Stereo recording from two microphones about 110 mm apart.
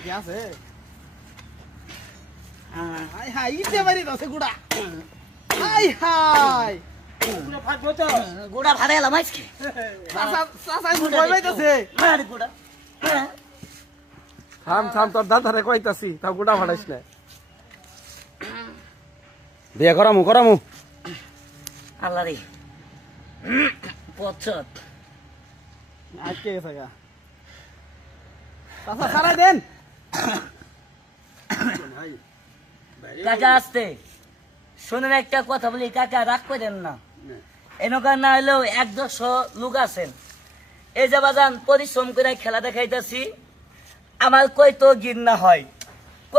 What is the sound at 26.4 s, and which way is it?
Speech, 30° left (ahead or behind).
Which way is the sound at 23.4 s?
25° left (ahead or behind).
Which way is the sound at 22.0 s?
20° left (ahead or behind).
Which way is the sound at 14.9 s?
25° left (ahead or behind).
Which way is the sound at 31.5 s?
25° right (ahead or behind).